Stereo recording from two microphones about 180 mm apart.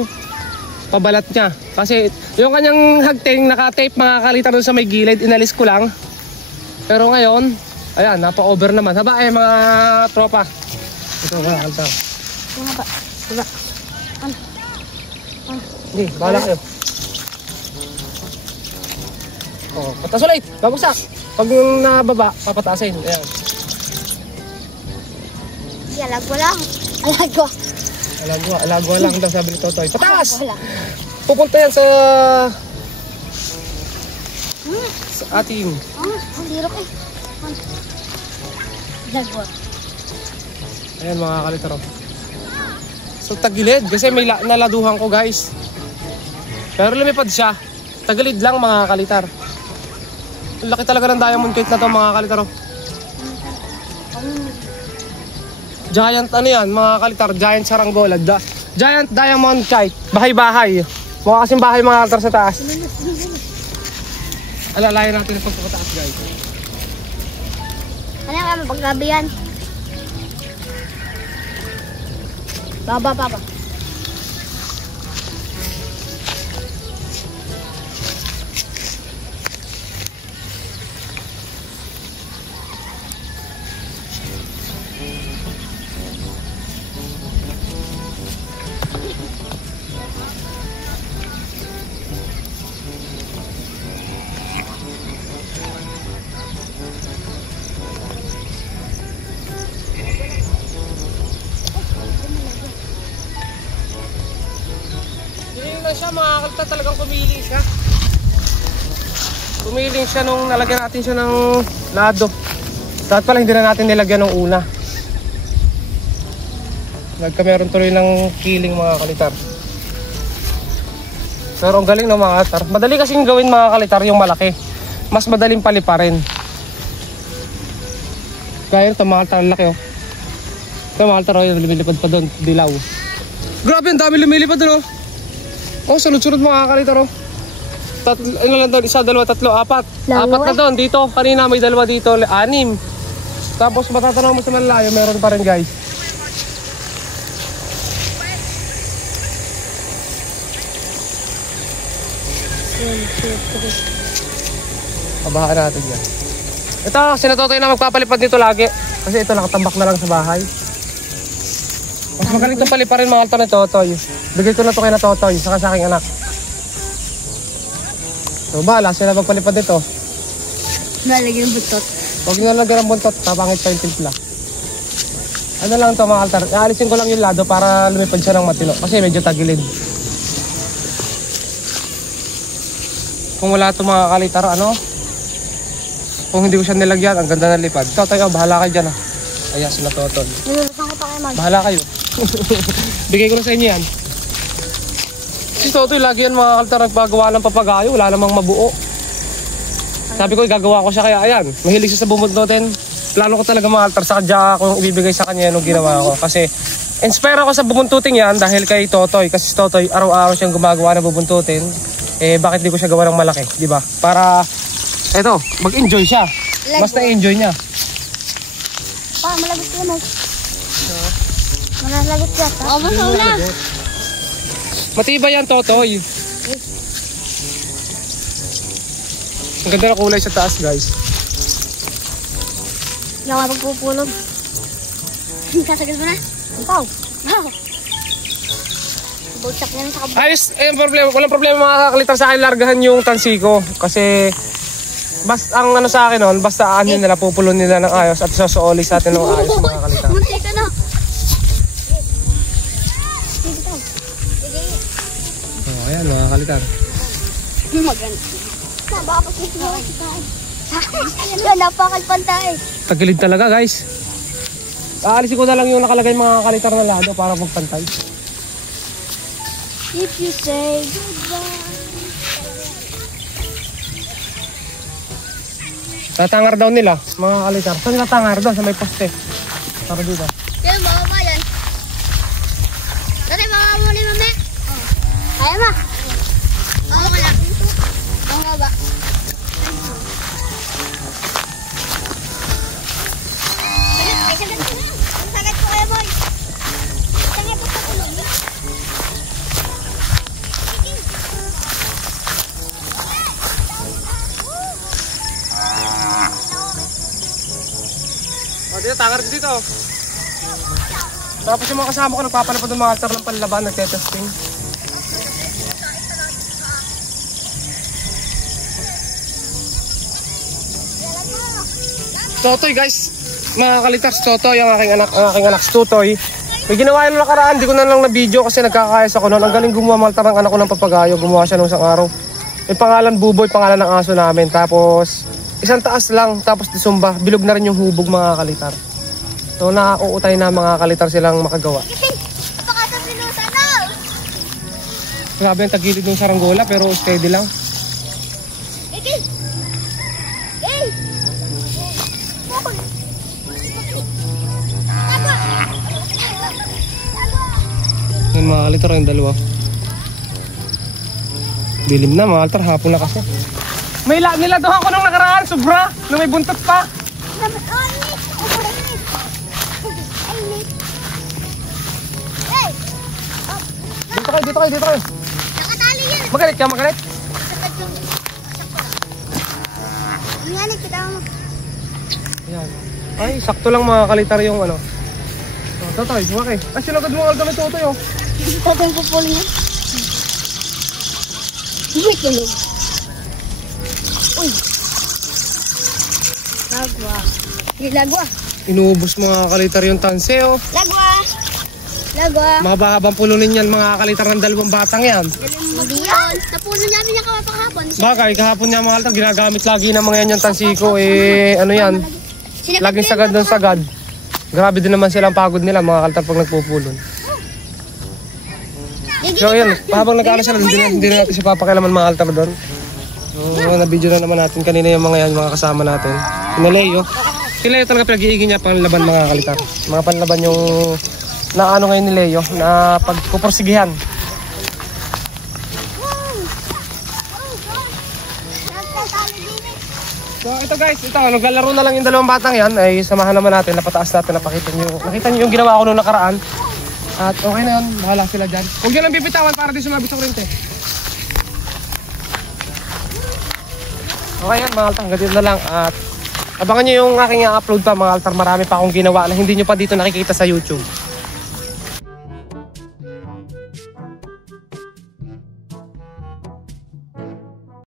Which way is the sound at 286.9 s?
65° left (ahead or behind).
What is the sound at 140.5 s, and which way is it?
Speech, 30° left (ahead or behind).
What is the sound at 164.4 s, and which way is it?
Speech, 15° right (ahead or behind).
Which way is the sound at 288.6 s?
60° left (ahead or behind).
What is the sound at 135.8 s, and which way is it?
Speech, 55° left (ahead or behind).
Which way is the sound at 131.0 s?
50° left (ahead or behind).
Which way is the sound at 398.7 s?
60° left (ahead or behind).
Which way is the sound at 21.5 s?
40° right (ahead or behind).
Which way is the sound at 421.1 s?
50° left (ahead or behind).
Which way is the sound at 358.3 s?
55° right (ahead or behind).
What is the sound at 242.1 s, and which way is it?
Speech, 5° right (ahead or behind).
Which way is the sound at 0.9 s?
65° left (ahead or behind).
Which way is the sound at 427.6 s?
75° right (ahead or behind).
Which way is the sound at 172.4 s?
30° left (ahead or behind).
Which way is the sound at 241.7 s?
20° right (ahead or behind).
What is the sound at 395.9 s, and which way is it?
Sewing machine, 5° right (ahead or behind).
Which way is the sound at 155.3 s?
10° left (ahead or behind).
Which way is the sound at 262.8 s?
70° right (ahead or behind).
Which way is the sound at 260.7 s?
15° left (ahead or behind).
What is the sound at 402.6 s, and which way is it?
Speech, 65° left (ahead or behind).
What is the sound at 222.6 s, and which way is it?
Speech, 30° left (ahead or behind).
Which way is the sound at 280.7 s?
70° left (ahead or behind).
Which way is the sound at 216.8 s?
50° right (ahead or behind).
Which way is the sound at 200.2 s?
45° left (ahead or behind).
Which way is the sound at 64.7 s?
75° right (ahead or behind).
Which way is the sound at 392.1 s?
Centre (ahead or behind).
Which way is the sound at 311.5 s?
5° right (ahead or behind).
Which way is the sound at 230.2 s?
5° right (ahead or behind).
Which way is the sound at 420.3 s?
55° left (ahead or behind).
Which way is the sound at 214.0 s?
5° left (ahead or behind).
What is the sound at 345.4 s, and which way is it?
Speech, 70° right (ahead or behind).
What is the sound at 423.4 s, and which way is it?
Speech, 55° right (ahead or behind).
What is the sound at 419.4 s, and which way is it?
Speech, 10° right (ahead or behind).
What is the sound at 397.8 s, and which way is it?
Speech, 55° right (ahead or behind).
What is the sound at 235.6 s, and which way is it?
Speech, 80° right.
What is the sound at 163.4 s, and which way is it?
Speech, 25° right (ahead or behind).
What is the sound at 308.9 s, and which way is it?
Speech, 25° right (ahead or behind).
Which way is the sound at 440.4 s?
40° right (ahead or behind).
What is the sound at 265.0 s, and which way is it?
Speech, 35° right (ahead or behind).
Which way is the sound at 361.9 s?
40° right (ahead or behind).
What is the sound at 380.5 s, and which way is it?
Speech, 15° left (ahead or behind).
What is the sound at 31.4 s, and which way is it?
Speech, 40° right (ahead or behind).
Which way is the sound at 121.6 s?
15° right (ahead or behind).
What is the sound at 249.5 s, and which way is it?
Speech, 20° left (ahead or behind).